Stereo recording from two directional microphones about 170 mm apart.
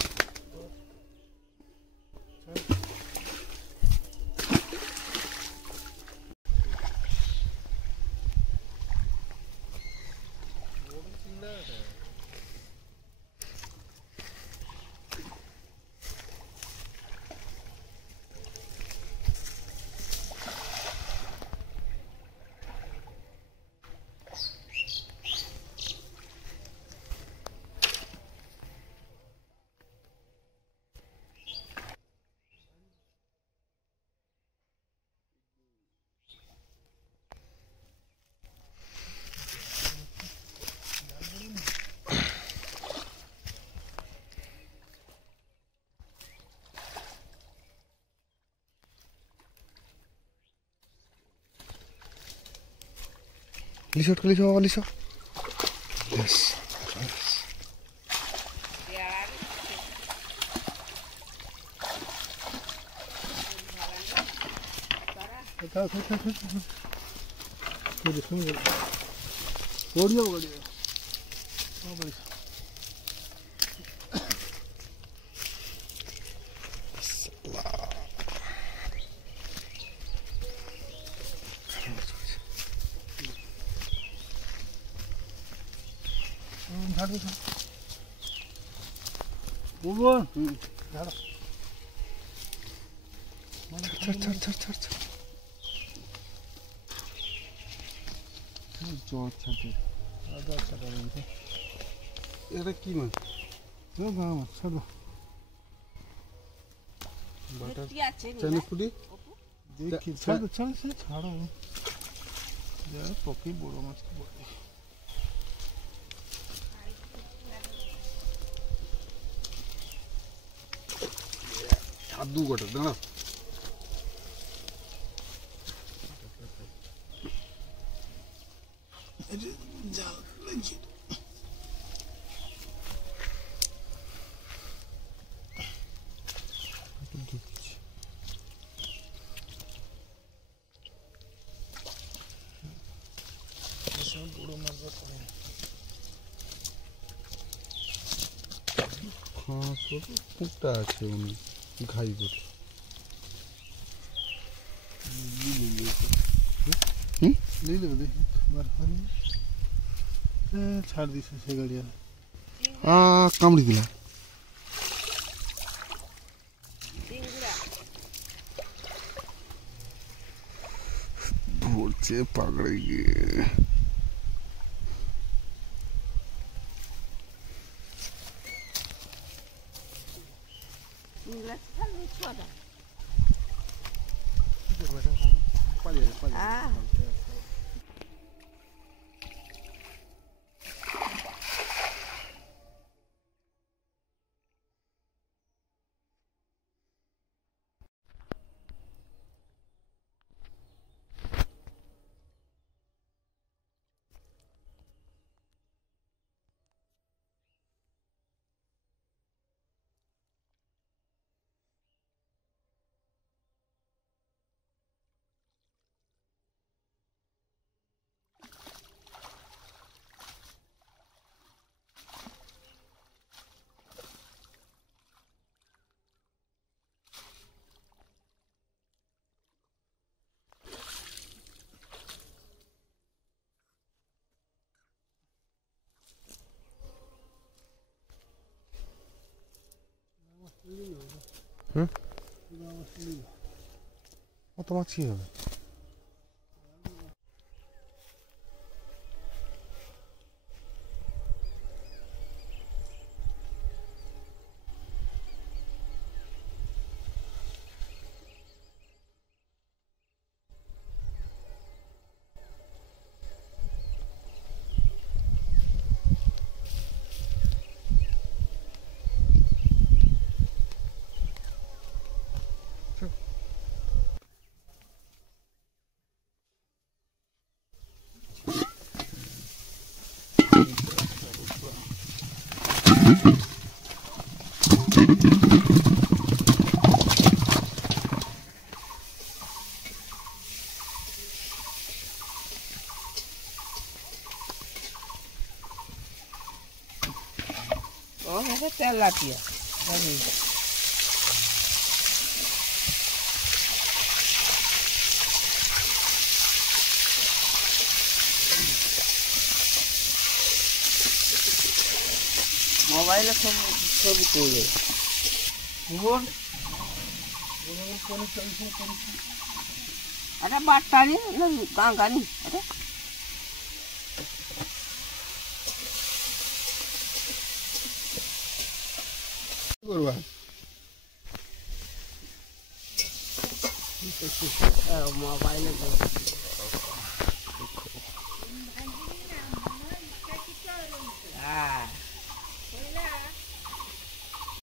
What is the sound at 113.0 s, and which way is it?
Speech, 30° right (ahead or behind).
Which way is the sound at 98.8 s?
10° right (ahead or behind).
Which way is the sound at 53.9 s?
15° left (ahead or behind).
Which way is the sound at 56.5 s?
10° right (ahead or behind).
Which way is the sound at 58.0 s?
10° left (ahead or behind).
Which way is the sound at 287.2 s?
20° right (ahead or behind).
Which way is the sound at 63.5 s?
10° right (ahead or behind).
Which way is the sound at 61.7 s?
Centre (ahead or behind).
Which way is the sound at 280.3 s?
10° right (ahead or behind).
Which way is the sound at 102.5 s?
5° left (ahead or behind).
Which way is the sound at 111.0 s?
35° right (ahead or behind).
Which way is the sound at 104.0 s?
45° right (ahead or behind).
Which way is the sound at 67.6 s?
25° left (ahead or behind).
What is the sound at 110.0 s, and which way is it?
Speech, 55° right (ahead or behind).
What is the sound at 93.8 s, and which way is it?
Speech, 25° right (ahead or behind).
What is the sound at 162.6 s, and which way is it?
Speech, 50° right (ahead or behind).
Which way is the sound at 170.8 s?
60° right (ahead or behind).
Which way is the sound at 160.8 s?
5° right (ahead or behind).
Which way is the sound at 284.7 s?
15° right (ahead or behind).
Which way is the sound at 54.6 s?
5° left (ahead or behind).